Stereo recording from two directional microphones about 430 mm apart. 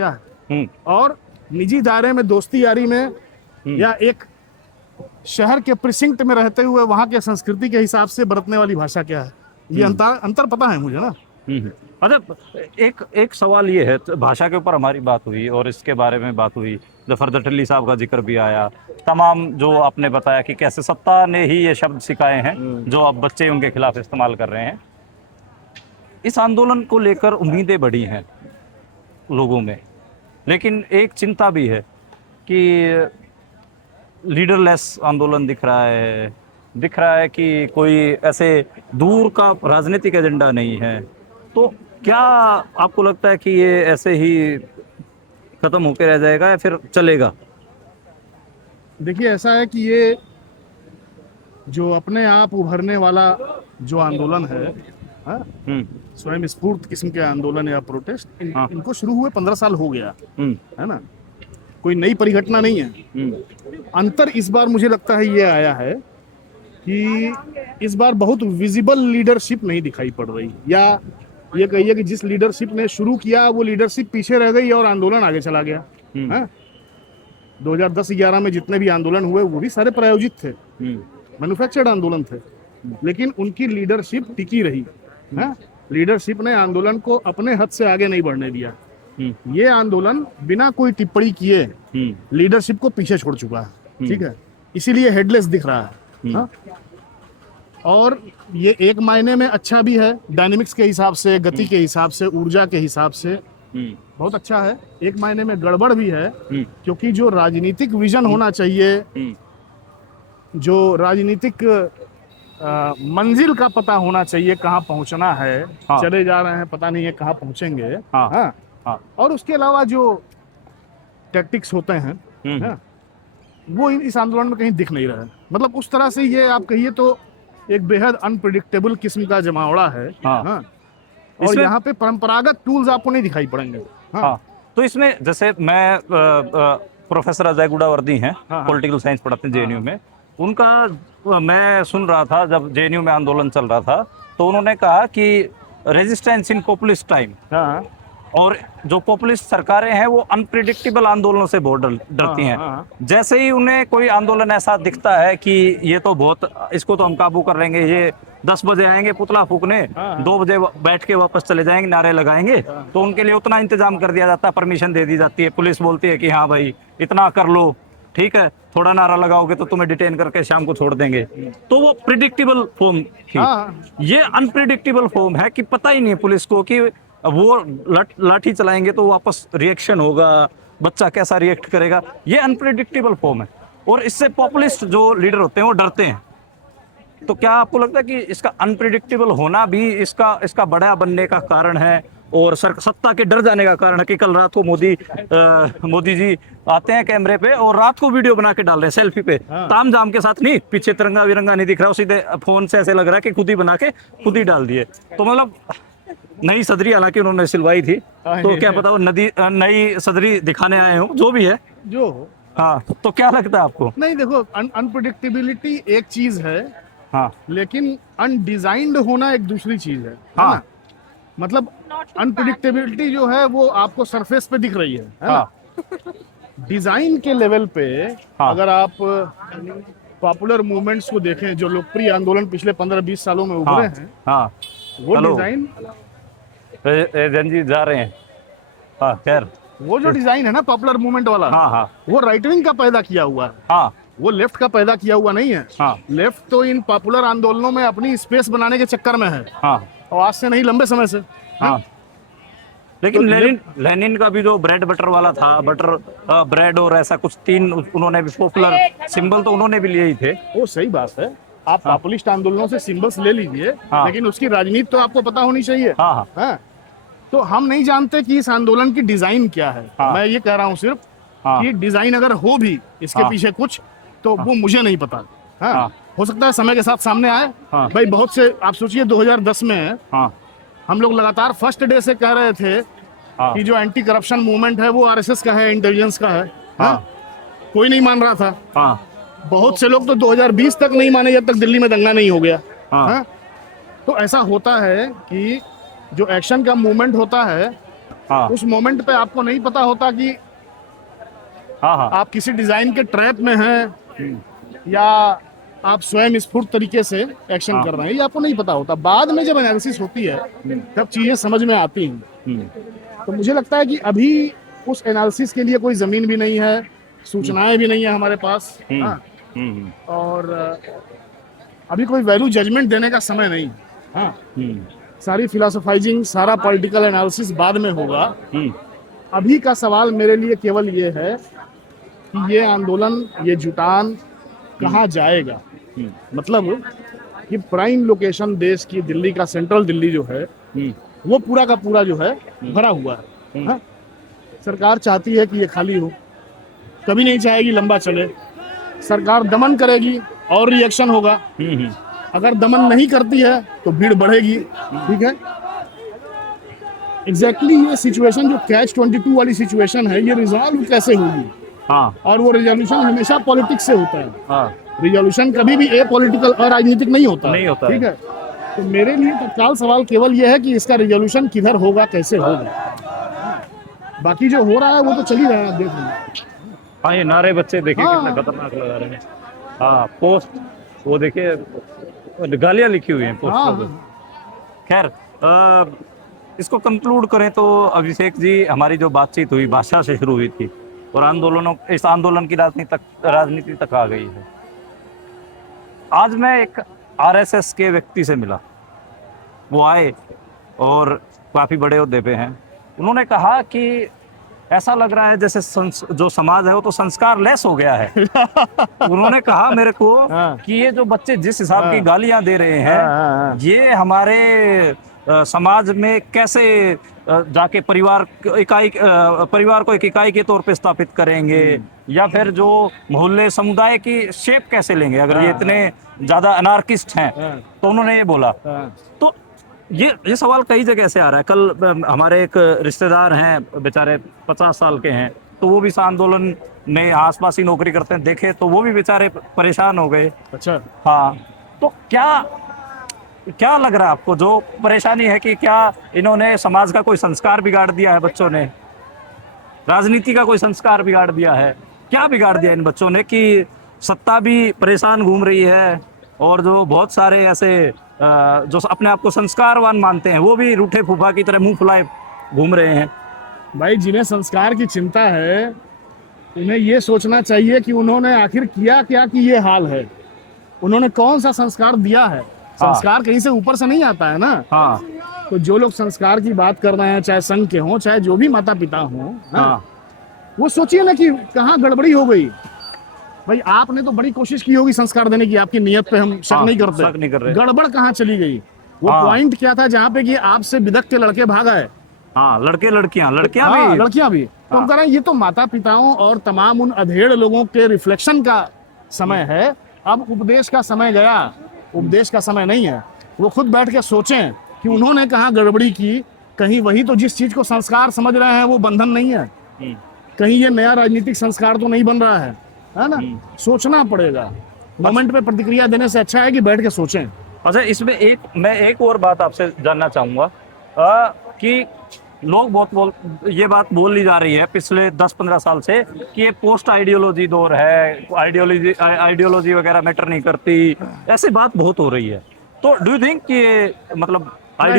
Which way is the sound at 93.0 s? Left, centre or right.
Left.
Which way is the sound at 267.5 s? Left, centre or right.
Left.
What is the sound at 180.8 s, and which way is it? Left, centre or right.
Speech, right.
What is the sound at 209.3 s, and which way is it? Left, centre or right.
Speech, right.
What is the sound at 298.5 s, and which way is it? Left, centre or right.
Speech, left.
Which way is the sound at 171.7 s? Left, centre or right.
Right.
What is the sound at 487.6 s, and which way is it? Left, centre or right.
Speech, left.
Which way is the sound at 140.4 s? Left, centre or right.
Right.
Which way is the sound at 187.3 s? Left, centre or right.
Right.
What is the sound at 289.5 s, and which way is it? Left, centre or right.
A man's voice, left.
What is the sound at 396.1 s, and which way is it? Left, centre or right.
A man's voice, right.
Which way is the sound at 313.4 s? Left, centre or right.
Centre.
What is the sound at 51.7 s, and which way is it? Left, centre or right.
Speech, left.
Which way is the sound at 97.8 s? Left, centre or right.
Left.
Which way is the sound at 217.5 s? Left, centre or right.
Left.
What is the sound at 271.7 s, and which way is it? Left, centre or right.
Speech, left.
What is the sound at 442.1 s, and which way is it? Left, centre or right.
A man's voice, right.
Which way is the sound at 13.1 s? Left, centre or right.
Right.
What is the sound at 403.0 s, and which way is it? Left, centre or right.
A man's voice, right.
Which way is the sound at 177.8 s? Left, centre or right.
Right.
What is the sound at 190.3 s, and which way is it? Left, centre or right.
A man's voice, right.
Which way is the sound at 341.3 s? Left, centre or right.
Centre.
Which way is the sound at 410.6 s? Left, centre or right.
Right.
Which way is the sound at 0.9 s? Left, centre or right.
Left.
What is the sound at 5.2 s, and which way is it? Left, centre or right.
Speech, left.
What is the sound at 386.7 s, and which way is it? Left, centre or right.
A man's voice, right.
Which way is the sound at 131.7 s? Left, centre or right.
Left.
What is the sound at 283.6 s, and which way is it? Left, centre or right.
Speech, left.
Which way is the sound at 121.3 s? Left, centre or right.
Left.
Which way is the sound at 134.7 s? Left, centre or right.
Right.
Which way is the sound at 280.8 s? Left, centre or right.
Left.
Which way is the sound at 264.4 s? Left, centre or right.
Left.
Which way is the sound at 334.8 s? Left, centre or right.
Centre.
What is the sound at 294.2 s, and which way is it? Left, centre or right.
A man's voice, left.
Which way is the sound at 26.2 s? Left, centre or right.
Right.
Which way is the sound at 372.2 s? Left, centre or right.
Left.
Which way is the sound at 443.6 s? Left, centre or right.
Right.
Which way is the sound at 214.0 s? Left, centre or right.
Left.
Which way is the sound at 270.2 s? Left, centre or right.
Left.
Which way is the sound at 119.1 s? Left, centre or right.
Left.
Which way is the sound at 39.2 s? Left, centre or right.
Right.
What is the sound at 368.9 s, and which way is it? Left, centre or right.
Speech, centre.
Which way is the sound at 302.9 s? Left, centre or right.
Left.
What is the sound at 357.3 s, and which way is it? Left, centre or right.
Speech, centre.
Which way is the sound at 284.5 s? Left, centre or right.
Left.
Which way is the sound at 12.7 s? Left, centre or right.
Right.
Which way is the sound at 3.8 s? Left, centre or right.
Left.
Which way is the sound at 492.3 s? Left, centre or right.
Right.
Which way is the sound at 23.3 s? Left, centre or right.
Right.